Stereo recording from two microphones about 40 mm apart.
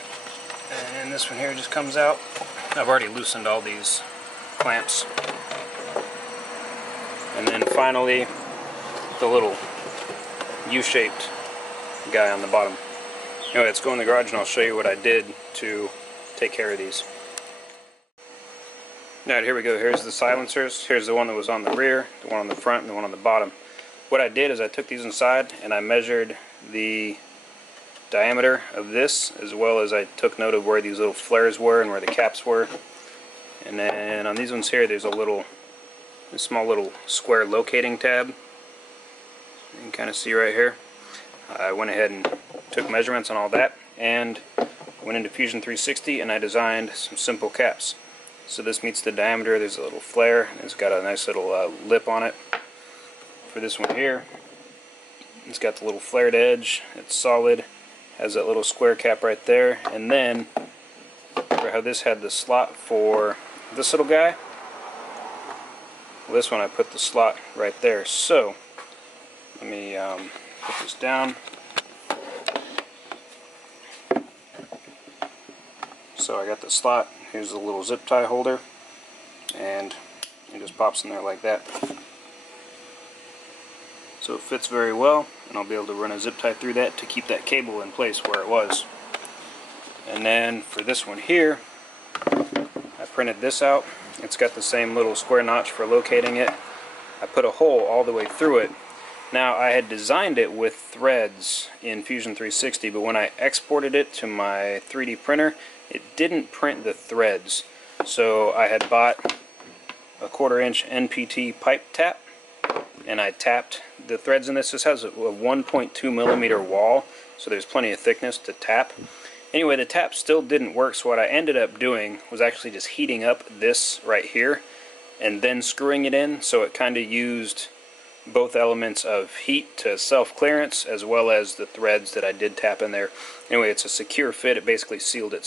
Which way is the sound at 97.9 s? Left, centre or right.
Centre.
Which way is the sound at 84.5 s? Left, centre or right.
Left.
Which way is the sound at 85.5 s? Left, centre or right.
Centre.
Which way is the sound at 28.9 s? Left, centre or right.
Centre.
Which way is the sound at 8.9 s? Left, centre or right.
Centre.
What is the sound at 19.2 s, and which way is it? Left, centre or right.
Speech, centre.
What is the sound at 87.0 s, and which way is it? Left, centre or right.
Speech, left.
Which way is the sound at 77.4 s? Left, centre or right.
Centre.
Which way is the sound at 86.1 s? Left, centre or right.
Left.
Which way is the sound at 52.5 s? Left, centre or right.
Centre.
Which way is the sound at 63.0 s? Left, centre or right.
Centre.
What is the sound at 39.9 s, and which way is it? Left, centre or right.
Speech, centre.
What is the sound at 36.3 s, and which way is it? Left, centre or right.
Speech, centre.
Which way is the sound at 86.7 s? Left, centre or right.
Centre.